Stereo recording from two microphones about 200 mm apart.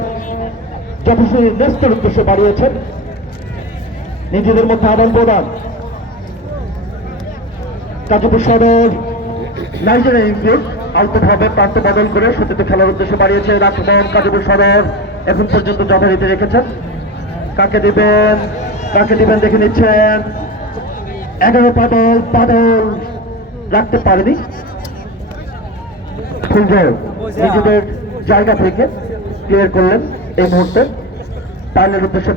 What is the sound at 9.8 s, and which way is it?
A man's voice, 50° left (ahead or behind).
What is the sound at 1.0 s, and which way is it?
Speech, 35° left (ahead or behind).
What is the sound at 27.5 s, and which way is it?
A man's voice, 50° left (ahead or behind).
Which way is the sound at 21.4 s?
45° left (ahead or behind).